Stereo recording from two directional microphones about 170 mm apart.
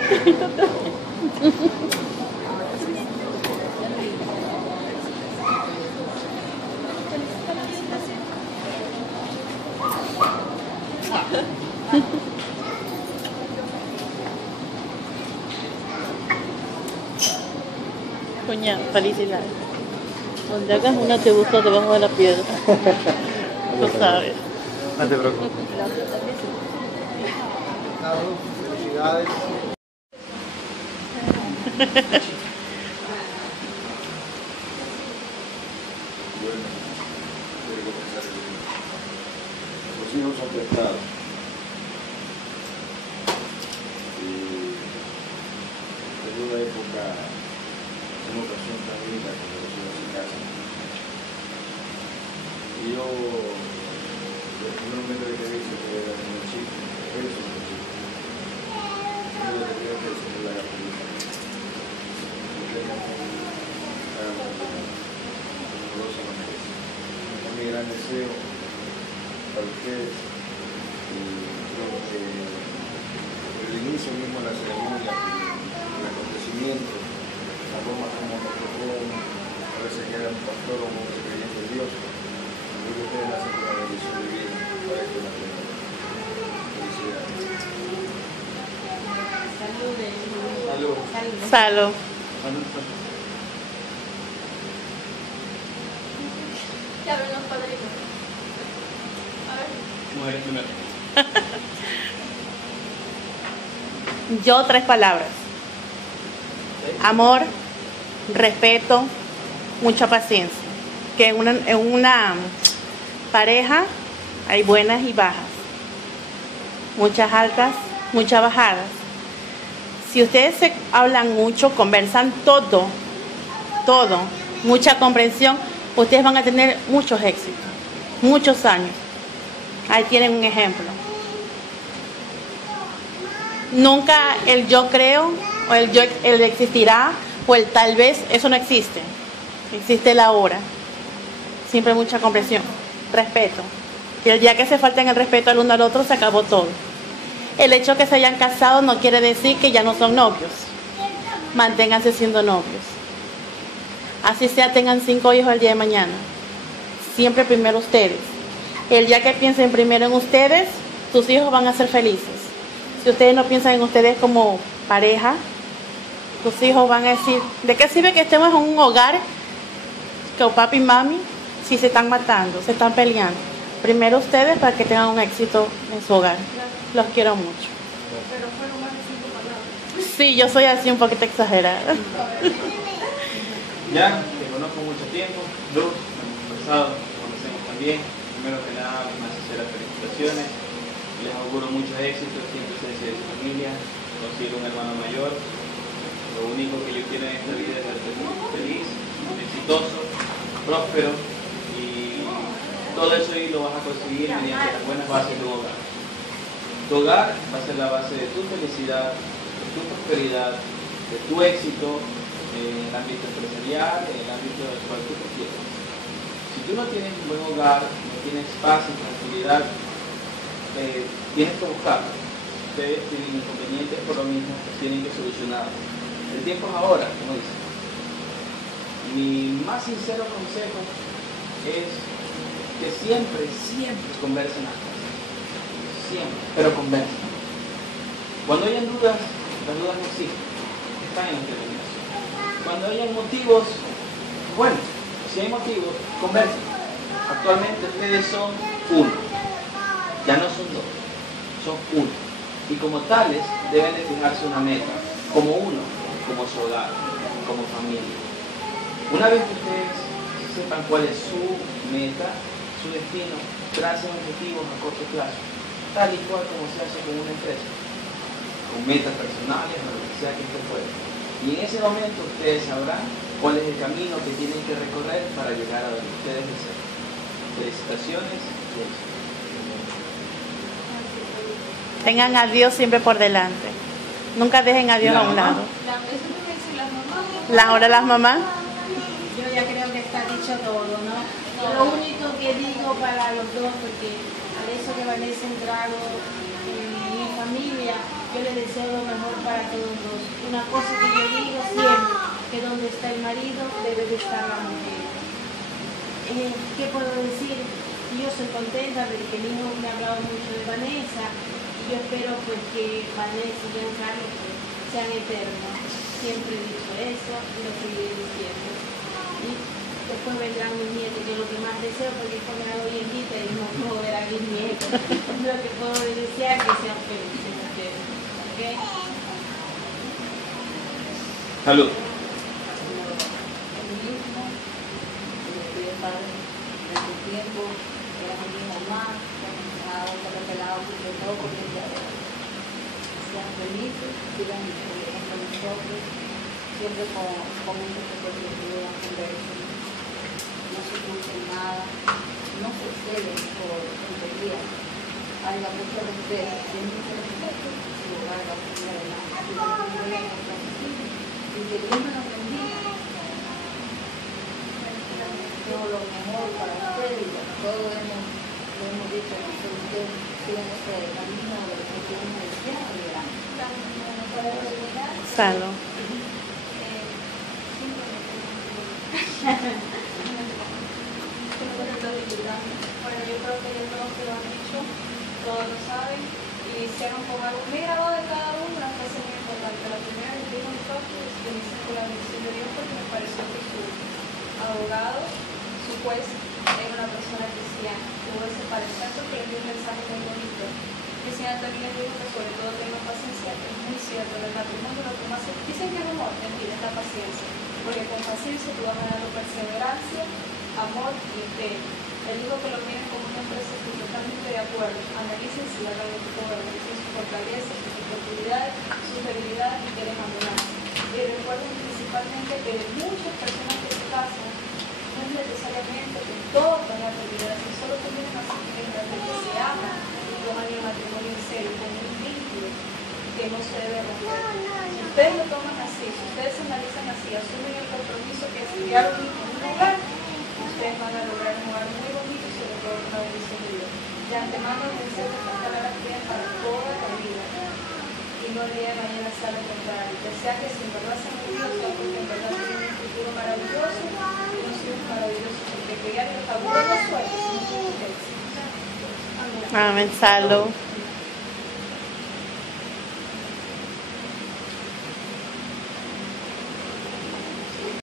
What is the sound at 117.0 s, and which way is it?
A woman's voice, 15° left (ahead or behind).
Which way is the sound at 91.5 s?
5° left (ahead or behind).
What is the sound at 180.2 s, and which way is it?
A woman's voice, 20° left (ahead or behind).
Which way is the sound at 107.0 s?
10° left (ahead or behind).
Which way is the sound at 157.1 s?
20° left (ahead or behind).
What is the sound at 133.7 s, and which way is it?
A woman's voice, 20° left (ahead or behind).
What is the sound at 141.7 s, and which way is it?
A woman's voice, 20° left (ahead or behind).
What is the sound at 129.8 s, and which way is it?
A woman's voice, 15° left (ahead or behind).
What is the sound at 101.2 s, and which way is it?
Speech, 10° left (ahead or behind).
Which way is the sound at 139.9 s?
20° left (ahead or behind).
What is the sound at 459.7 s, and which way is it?
A woman's voice, 10° left (ahead or behind).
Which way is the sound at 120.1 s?
15° left (ahead or behind).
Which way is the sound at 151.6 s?
20° left (ahead or behind).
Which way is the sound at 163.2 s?
15° left (ahead or behind).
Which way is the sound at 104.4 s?
15° left (ahead or behind).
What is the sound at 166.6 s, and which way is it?
A woman's voice, 20° left (ahead or behind).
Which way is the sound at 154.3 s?
20° left (ahead or behind).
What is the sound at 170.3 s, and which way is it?
A woman's voice, 20° left (ahead or behind).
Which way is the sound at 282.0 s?
15° left (ahead or behind).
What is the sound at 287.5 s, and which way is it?
A woman's voice, 10° left (ahead or behind).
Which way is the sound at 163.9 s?
15° left (ahead or behind).